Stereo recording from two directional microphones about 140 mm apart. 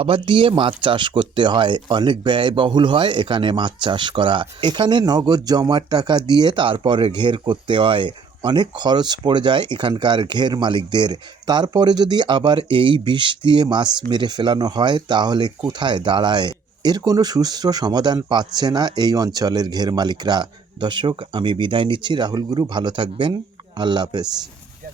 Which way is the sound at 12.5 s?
35° right (ahead or behind).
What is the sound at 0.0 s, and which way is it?
Speech, 40° right (ahead or behind).